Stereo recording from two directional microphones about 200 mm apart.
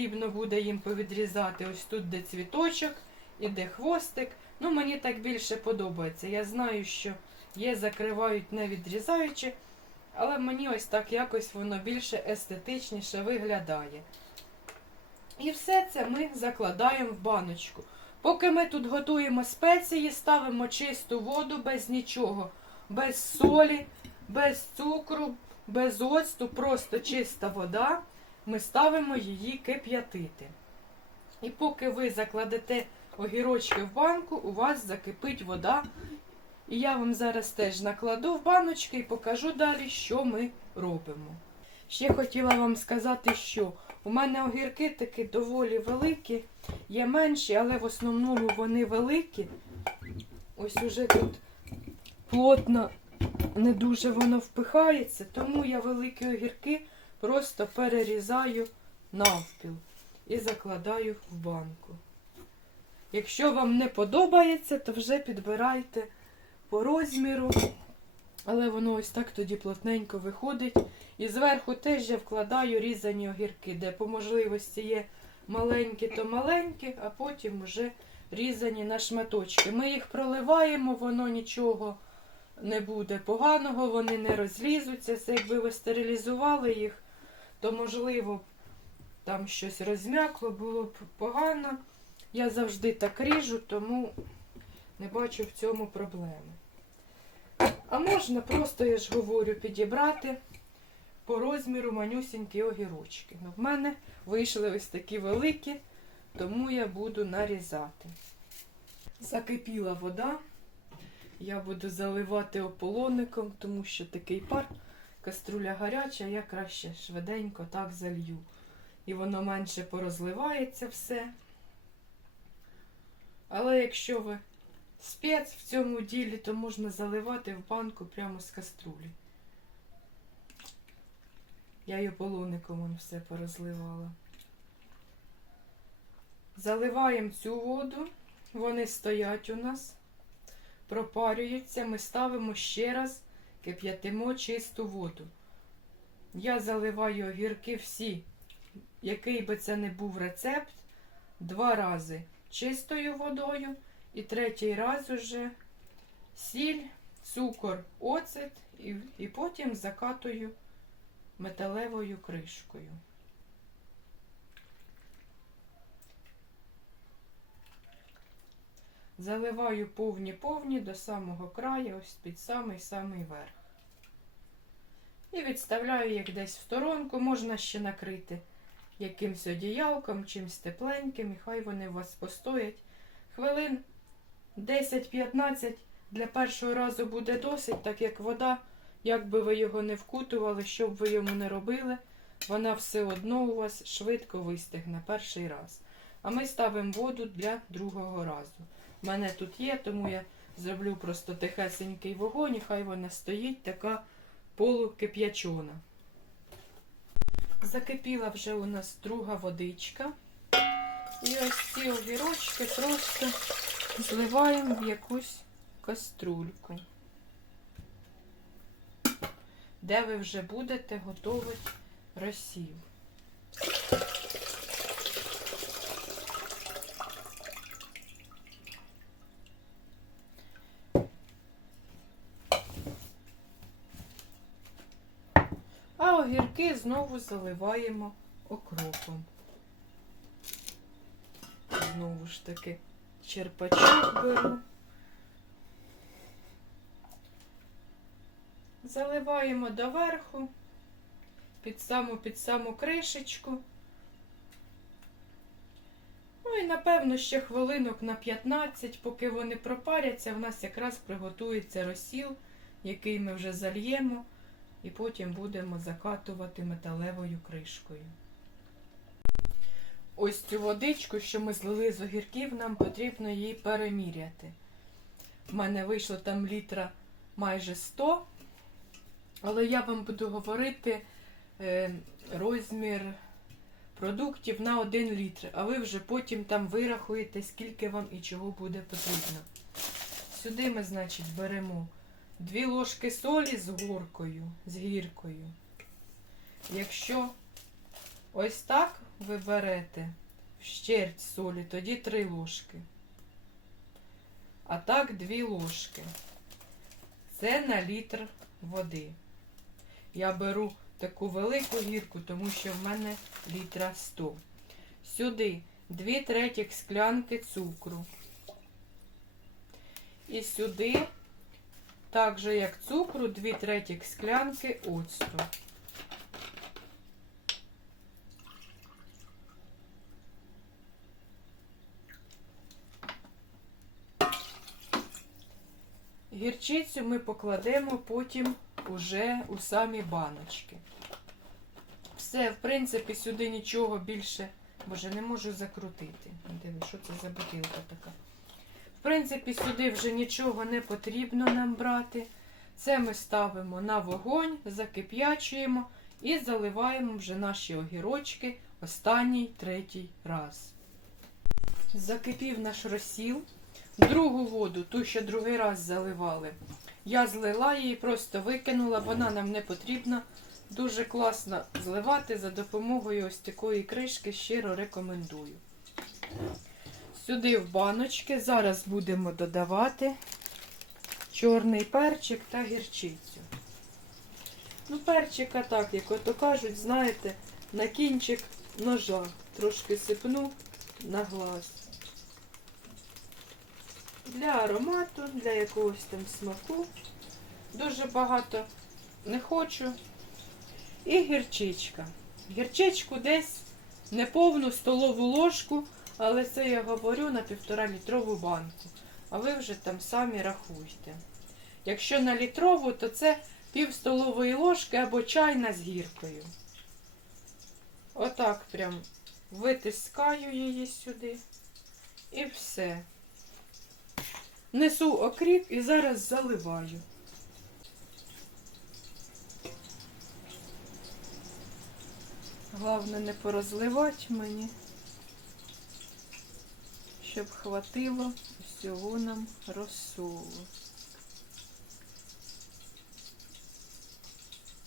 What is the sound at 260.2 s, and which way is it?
Speech, 30° right (ahead or behind).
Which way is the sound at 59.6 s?
25° right (ahead or behind).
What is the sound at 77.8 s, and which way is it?
Speech, 25° right (ahead or behind).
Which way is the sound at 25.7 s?
25° right (ahead or behind).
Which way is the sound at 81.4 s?
25° right (ahead or behind).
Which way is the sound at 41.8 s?
25° right (ahead or behind).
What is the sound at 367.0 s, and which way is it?
Speech, 25° right (ahead or behind).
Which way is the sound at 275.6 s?
30° right (ahead or behind).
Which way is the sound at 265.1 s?
30° right (ahead or behind).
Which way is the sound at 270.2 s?
25° right (ahead or behind).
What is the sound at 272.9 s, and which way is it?
Speech, 25° right (ahead or behind).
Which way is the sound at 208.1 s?
30° right (ahead or behind).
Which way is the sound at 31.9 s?
25° right (ahead or behind).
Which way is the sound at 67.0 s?
15° right (ahead or behind).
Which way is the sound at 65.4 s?
25° right (ahead or behind).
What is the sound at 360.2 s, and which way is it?
Speech, 25° right (ahead or behind).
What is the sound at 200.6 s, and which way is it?
Speech, 35° right (ahead or behind).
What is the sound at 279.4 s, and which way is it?
Speech, 25° right (ahead or behind).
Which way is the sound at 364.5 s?
25° right (ahead or behind).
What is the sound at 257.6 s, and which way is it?
Speech, 30° right (ahead or behind).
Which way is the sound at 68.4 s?
25° right (ahead or behind).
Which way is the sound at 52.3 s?
25° right (ahead or behind).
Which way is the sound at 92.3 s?
25° right (ahead or behind).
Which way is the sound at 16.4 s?
30° right (ahead or behind).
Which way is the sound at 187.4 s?
35° right (ahead or behind).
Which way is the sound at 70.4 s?
25° right (ahead or behind).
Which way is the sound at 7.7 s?
30° right (ahead or behind).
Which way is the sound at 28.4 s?
25° right (ahead or behind).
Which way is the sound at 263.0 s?
30° right (ahead or behind).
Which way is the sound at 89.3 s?
30° right (ahead or behind).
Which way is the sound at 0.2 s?
25° right (ahead or behind).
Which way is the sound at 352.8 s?
30° right (ahead or behind).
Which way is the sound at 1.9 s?
25° right (ahead or behind).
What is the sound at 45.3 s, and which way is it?
Speech, 30° right (ahead or behind).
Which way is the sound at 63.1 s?
30° right (ahead or behind).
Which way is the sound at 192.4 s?
30° right (ahead or behind).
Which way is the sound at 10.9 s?
30° right (ahead or behind).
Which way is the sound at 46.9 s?
25° right (ahead or behind).